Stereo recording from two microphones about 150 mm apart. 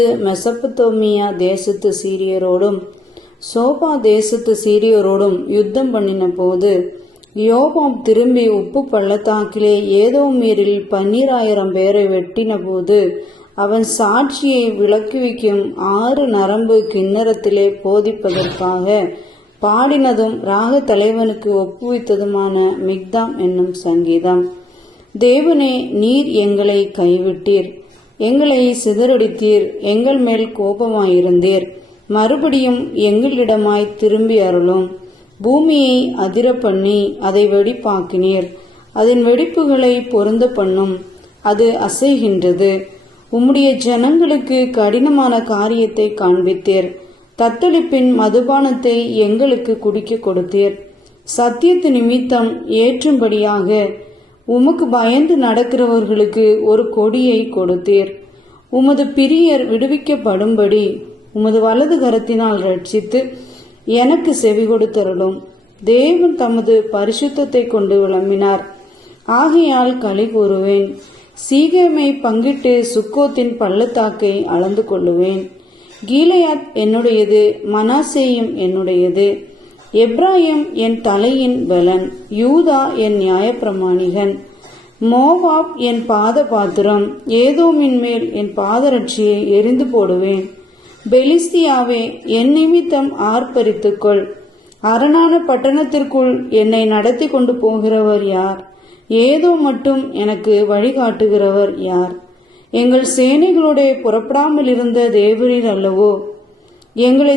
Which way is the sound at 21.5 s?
25° left (ahead or behind).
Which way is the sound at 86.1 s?
30° left (ahead or behind).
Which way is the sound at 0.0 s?
30° left (ahead or behind).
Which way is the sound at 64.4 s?
30° left (ahead or behind).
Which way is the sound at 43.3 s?
30° left (ahead or behind).